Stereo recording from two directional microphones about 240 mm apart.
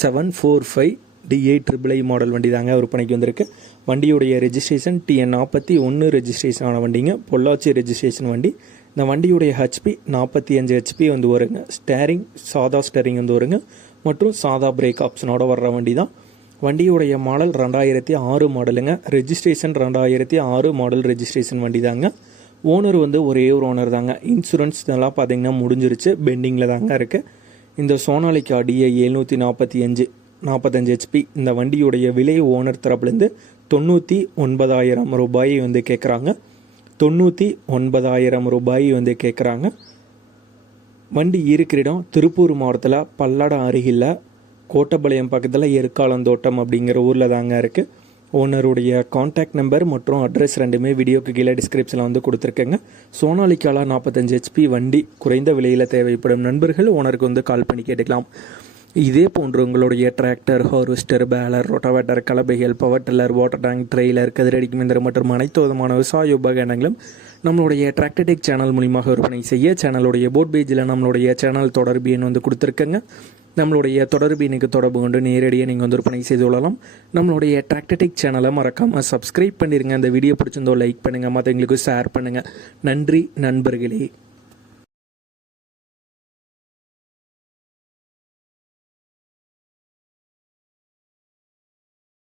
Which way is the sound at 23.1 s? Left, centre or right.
Right.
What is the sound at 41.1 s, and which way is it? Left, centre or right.
A man's voice, right.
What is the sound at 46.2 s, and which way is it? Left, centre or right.
Speech, right.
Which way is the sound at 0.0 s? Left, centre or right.
Right.